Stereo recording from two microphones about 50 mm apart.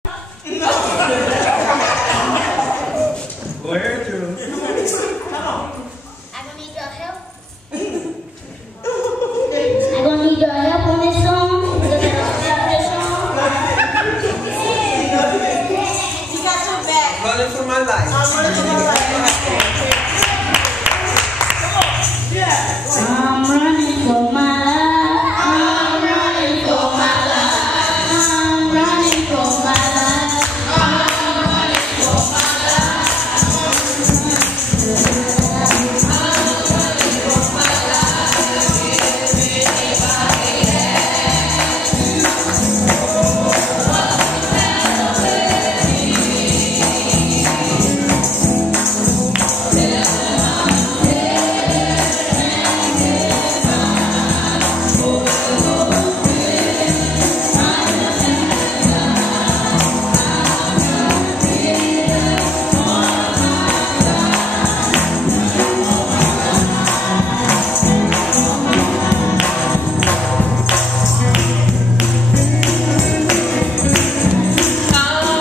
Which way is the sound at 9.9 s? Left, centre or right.
Left.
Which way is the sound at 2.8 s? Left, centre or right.
Centre.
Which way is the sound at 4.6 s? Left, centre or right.
Left.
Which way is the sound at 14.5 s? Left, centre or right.
Left.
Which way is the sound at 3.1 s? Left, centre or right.
Centre.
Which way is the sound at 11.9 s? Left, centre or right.
Centre.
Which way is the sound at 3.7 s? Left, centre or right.
Centre.